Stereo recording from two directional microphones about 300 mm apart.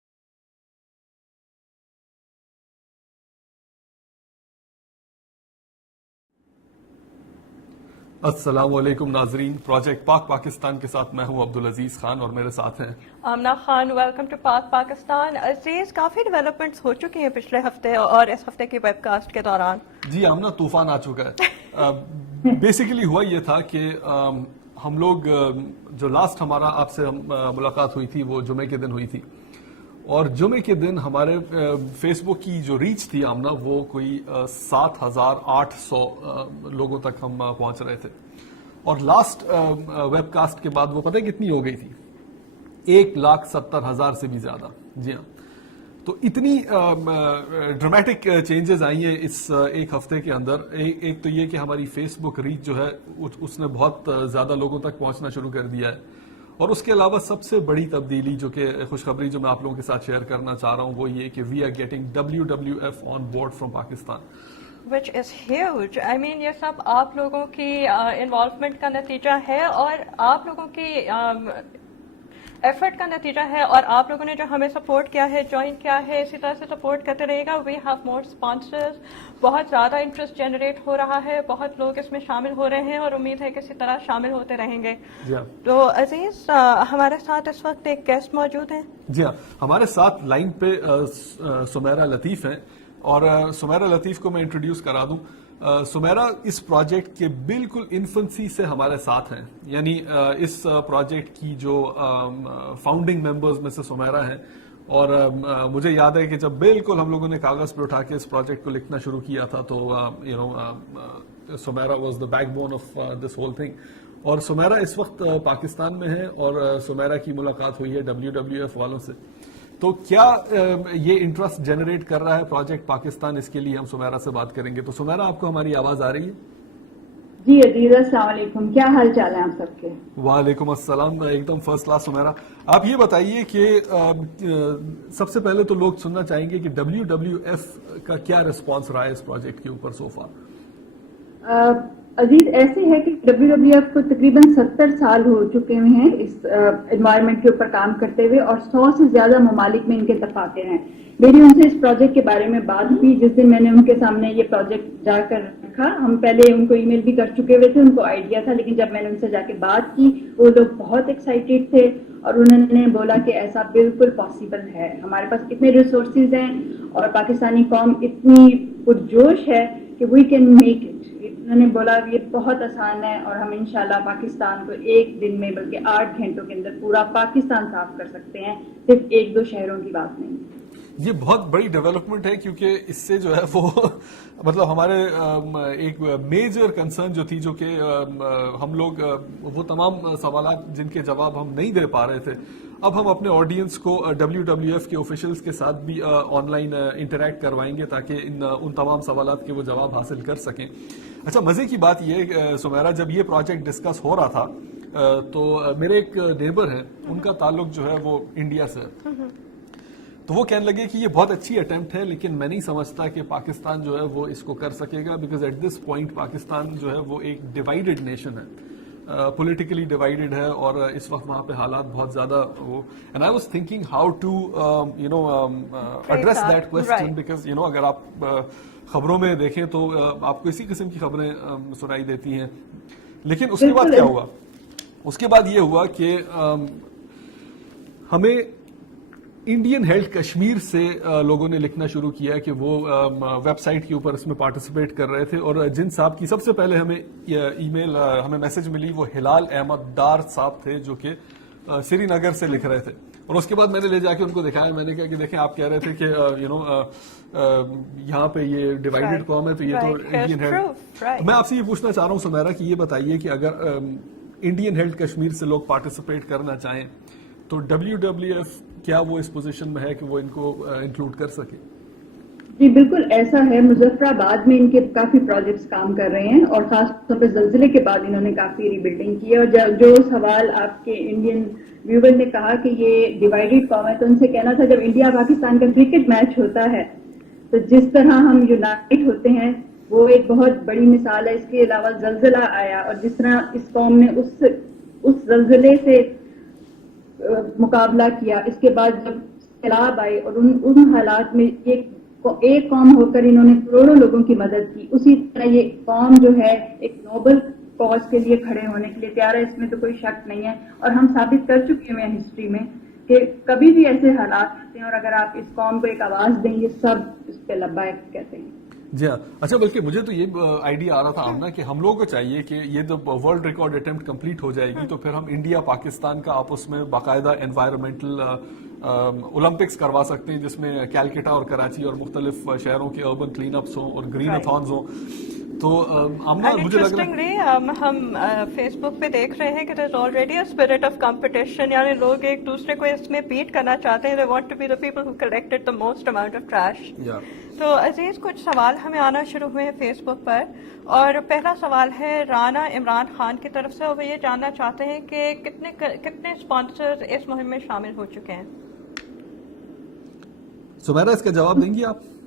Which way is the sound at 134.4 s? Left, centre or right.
Right.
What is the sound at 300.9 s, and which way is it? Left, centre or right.
A woman's voice, right.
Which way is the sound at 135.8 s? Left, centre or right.
Right.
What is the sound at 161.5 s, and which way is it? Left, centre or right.
A woman's voice, centre.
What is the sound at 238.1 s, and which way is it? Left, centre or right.
A man's voice, right.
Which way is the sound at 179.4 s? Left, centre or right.
Centre.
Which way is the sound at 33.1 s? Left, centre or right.
Right.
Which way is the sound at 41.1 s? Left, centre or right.
Right.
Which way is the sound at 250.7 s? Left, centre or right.
Right.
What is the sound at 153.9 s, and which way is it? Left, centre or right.
A woman's voice, right.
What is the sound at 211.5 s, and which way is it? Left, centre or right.
A man's voice, right.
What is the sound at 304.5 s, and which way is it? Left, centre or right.
A woman's voice, right.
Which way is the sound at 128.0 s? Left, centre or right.
Right.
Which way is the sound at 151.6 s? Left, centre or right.
Centre.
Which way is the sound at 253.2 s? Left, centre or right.
Right.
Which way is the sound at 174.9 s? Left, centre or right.
Centre.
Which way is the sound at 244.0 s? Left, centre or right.
Right.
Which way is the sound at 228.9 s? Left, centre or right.
Right.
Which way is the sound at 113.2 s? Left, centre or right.
Right.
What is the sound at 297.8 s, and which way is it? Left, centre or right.
A woman's voice, right.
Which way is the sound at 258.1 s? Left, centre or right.
Right.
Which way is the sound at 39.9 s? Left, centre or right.
Right.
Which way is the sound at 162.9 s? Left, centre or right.
Right.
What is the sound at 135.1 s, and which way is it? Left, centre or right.
Speech, right.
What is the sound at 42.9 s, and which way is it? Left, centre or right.
A man's voice, right.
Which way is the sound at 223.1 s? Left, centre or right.
Right.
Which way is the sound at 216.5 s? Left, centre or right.
Right.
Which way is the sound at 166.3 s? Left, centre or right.
Right.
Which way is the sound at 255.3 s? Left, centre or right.
Right.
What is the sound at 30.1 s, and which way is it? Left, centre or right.
Speech, right.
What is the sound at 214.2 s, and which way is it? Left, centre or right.
A man's voice, right.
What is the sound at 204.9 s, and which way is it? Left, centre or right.
Speech, right.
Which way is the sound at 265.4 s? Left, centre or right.
Right.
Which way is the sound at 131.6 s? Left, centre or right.
Right.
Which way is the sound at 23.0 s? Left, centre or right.
Right.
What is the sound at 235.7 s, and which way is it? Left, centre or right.
Speech, right.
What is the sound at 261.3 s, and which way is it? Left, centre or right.
Speech, right.